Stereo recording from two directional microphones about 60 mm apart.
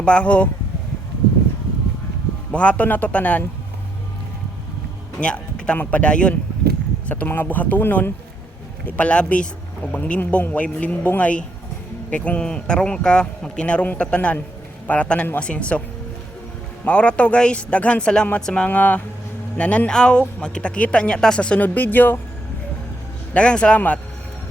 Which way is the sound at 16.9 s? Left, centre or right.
Left.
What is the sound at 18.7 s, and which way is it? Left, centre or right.
A man's voice, left.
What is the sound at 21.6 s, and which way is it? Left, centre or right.
Speech, left.